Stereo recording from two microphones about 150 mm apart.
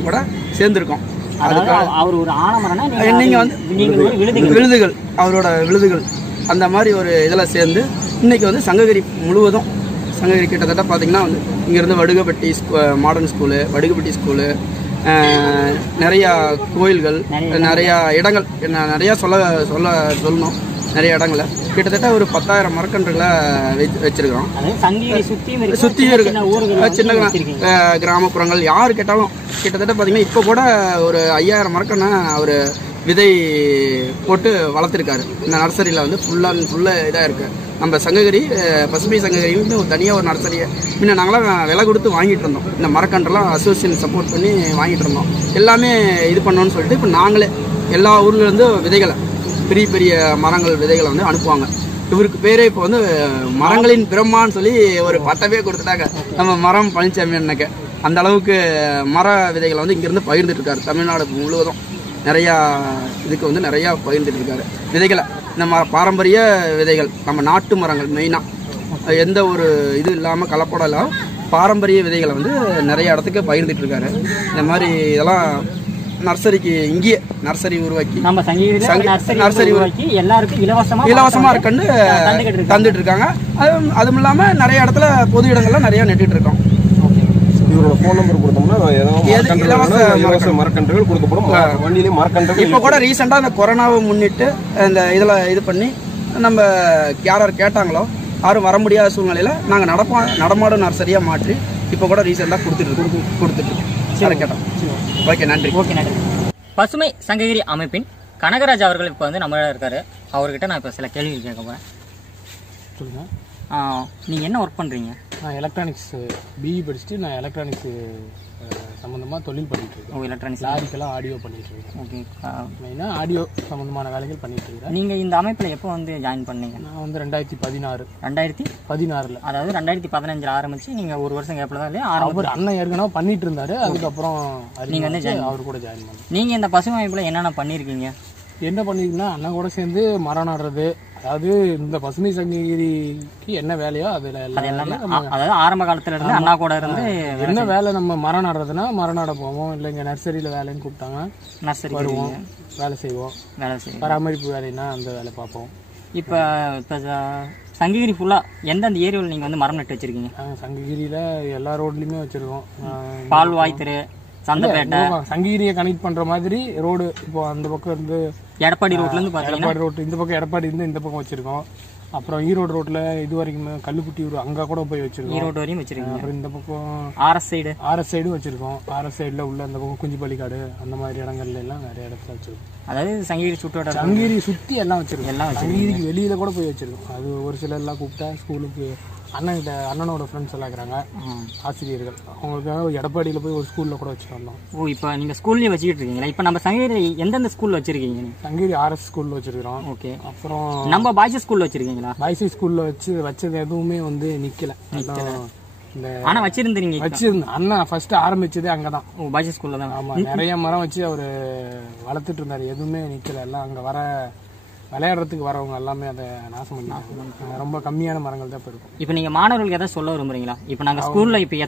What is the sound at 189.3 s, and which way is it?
Speech, 20° left (ahead or behind).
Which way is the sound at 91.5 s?
Centre (ahead or behind).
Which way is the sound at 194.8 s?
10° right (ahead or behind).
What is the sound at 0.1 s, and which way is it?
Speech, centre (ahead or behind).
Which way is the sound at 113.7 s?
15° right (ahead or behind).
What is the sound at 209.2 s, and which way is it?
Speech, 10° right (ahead or behind).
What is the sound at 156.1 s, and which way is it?
Speech, 15° right (ahead or behind).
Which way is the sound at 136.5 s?
10° right (ahead or behind).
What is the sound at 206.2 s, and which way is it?
Speech, 10° right (ahead or behind).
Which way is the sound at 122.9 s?
20° left (ahead or behind).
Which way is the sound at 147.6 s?
20° left (ahead or behind).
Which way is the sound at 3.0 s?
Centre (ahead or behind).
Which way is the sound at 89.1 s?
Centre (ahead or behind).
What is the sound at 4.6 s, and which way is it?
Speech, 5° right (ahead or behind).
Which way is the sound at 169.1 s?
Centre (ahead or behind).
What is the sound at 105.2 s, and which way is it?
Speech, 5° right (ahead or behind).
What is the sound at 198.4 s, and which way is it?
Speech, 15° left (ahead or behind).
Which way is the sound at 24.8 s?
15° right (ahead or behind).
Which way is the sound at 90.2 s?
15° left (ahead or behind).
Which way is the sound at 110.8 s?
5° right (ahead or behind).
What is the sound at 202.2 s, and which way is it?
Speech, 15° left (ahead or behind).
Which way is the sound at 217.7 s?
20° left (ahead or behind).